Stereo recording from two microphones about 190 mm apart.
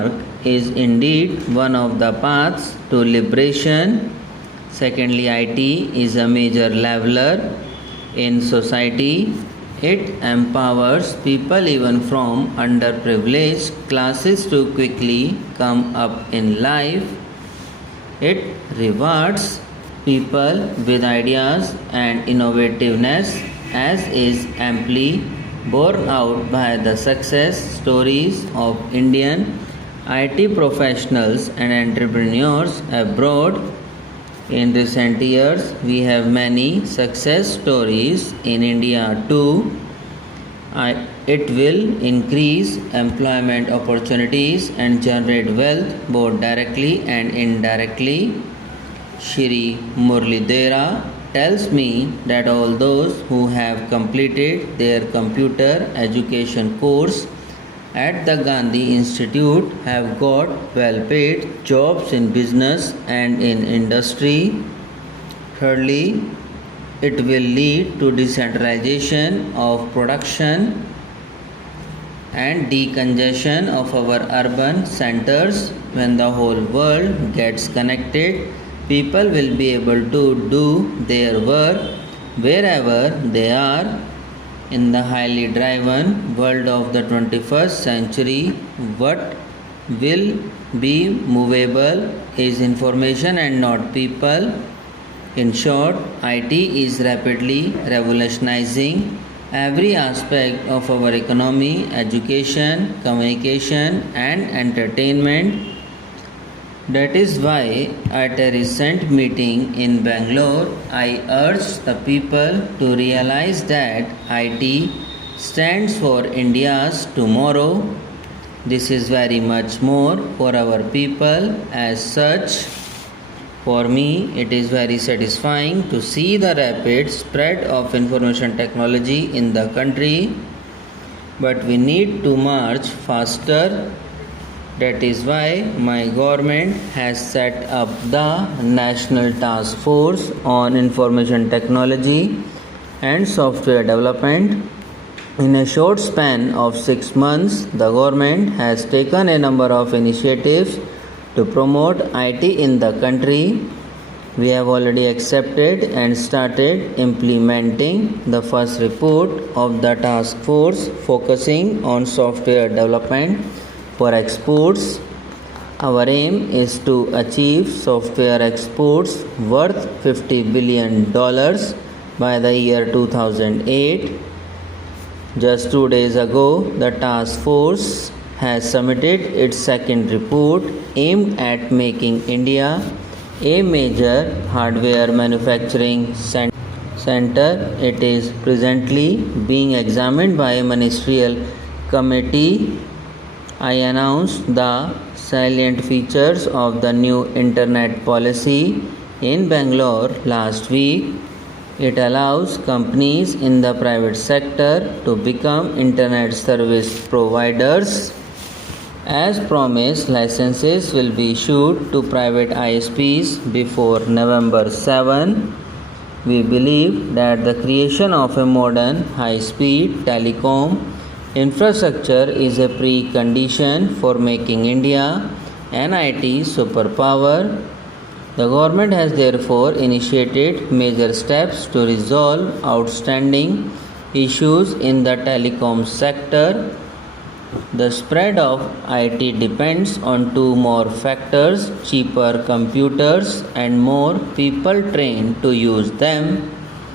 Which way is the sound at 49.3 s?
40° right (ahead or behind).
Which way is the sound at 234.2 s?
25° right (ahead or behind).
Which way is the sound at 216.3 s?
15° right (ahead or behind).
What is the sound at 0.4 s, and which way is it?
Speech, 30° right (ahead or behind).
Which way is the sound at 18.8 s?
40° right (ahead or behind).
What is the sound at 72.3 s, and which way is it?
Speech, 45° right (ahead or behind).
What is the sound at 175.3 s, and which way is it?
A man's voice, 20° right (ahead or behind).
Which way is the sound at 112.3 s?
45° right (ahead or behind).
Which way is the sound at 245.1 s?
90° right.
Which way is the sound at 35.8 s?
35° right (ahead or behind).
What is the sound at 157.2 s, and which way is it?
A man's voice, 15° right (ahead or behind).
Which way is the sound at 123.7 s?
35° right (ahead or behind).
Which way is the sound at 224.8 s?
25° right (ahead or behind).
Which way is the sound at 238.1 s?
30° right (ahead or behind).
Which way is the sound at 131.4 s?
45° right (ahead or behind).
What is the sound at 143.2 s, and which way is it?
Speech, 15° right (ahead or behind).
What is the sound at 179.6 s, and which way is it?
Speech, 20° right (ahead or behind).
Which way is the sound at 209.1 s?
25° right (ahead or behind).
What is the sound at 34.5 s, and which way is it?
A man's voice, 35° right (ahead or behind).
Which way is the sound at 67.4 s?
40° right (ahead or behind).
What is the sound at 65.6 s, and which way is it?
Speech, 45° right (ahead or behind).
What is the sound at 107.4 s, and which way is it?
A man's voice, 40° right (ahead or behind).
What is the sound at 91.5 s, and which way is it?
A man's voice, 45° right (ahead or behind).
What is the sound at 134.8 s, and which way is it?
Speech, 40° right (ahead or behind).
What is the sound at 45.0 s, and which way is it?
Speech, 40° right (ahead or behind).